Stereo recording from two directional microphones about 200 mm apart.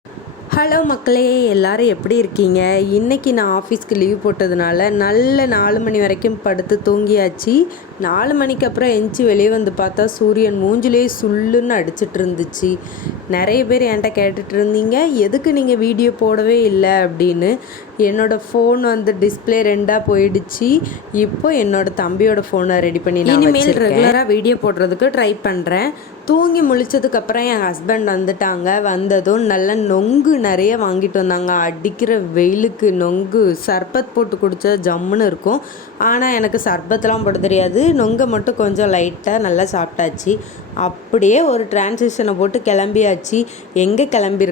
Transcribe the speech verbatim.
Hello மக்களே, எல்லோரும் எப்படி இருக்கீங்க? இன்றைக்கி நான் ஆஃபீஸ்க்கு லீவ் போட்டதுனால நல்ல நாலு மணி வரைக்கும் படுத்து தூங்கியாச்சு. நாலு மணிக்கு அப்புறம் எஞ்சி வெளியே வந்து பார்த்தா சூரியன் மூஞ்சிலே சுள்ளுன்னு அடிச்சிட்டு இருந்துச்சு. நிறைய பேர் என்கிட்ட கேட்டுட்டு இருந்தீங்க, எதுக்கு நீங்கள் வீடியோ போடவே இல்லை அப்படின்னு. என்னோடய ஃபோன் வந்து டிஸ்பிளே ரெண்டாக போயிடுச்சு. இப்போ என்னோடய தம்பியோட ஃபோனை ரெடி பண்ணி நான் இனிமேல் ரெகுலராக வீடியோ போடுறதுக்கு ட்ரை பண்ணுறேன். தூங்கி முழிச்சதுக்கப்புறம் என் ஹஸ்பண்ட் வந்துட்டாங்க. வந்ததும் நல்ல நொங்கு நிறைய வாங்கிட்டு வந்தாங்க. அடிக்கிற வெயிலுக்கு நொங்கு சர்பத் போட்டு குடித்தா ஜம்முன்னு இருக்கும். ஆனால் எனக்கு சர்பத்தெலாம் போட தெரியாது. நொங்கை மட்டும் கொஞ்சம் லைட்டாக நல்லா சாப்பிட்டாச்சு. அப்படியே ஒரு டிரான்சிஷனை போட்டு கிளம்பியாச்சு. எங்கே கிளம்பி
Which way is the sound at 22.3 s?
40° left (ahead or behind).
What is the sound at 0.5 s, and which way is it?
A woman's voice, 45° left (ahead or behind).